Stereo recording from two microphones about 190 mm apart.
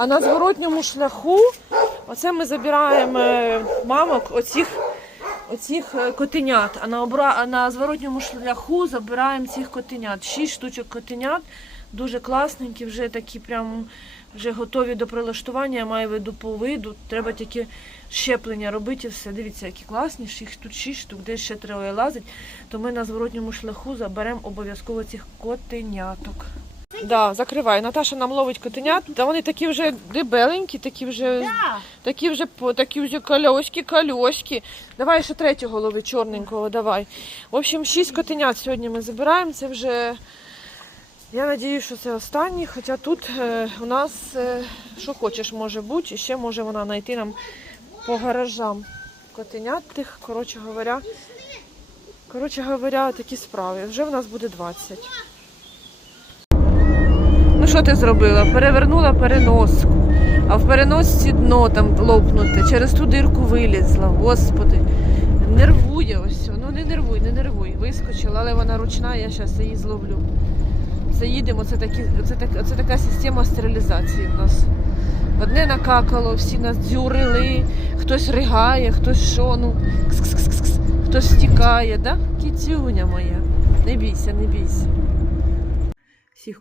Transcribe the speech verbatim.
А на зворотньому шляху оце ми забираємо мамок оцих, оцих котенят. А на, обра... на зворотньому шляху забираємо цих котенят. Шість штучок котенят, дуже класненькі, вже такі прям вже готові до прилаштування, я маю в виду по виду. Треба тільки щеплення робити і все. Дивіться, які класні, їх тут шість штук, десь ще треба лазити. То ми на зворотньому шляху заберемо обов'язково цих котеняток. Да, закривай. Наташа нам ловить котенят. Та вони такі вже дебеленькі, такі вже, да. такі вже, такі вже кольоські, кольоські. Давай ще третього лови, чорненького, давай. В общем, шість котенят сьогодні ми забираємо. Це вже, я сподіваюся, що це останні. Хоча тут е, у нас, е, що хочеш, може бути. І ще може вона знайти нам по гаражам котенят тих, коротше говоря. Коротше говоря, такі справи. Вже в нас буде двадцять. Ну що ти зробила? Перевернула переноску, а в переносці дно там лопнуте, через ту дирку вилізла, господи. Нервує ось, ну не нервуй, не нервуй, вискочила, але вона ручна, я зараз її зловлю. Заїдемо, це, такі, це, так, це така система стерилізації в нас. Одне накакало, всі нас дзюрили, хтось ригає, хтось що, ну, кс-кс-кс-кс, хтось стікає, да? Кіцюня моя, не бійся, не бійся. Всіх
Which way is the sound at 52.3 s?
10° left (ahead or behind).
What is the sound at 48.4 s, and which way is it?
Speech, 15° left (ahead or behind).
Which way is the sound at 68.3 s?
10° right (ahead or behind).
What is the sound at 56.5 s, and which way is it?
Cat, centre (ahead or behind).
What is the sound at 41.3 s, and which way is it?
Speech, 10° left (ahead or behind).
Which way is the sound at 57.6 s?
Centre (ahead or behind).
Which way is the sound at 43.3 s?
5° left (ahead or behind).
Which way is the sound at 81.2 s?
5° right (ahead or behind).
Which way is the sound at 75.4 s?
10° right (ahead or behind).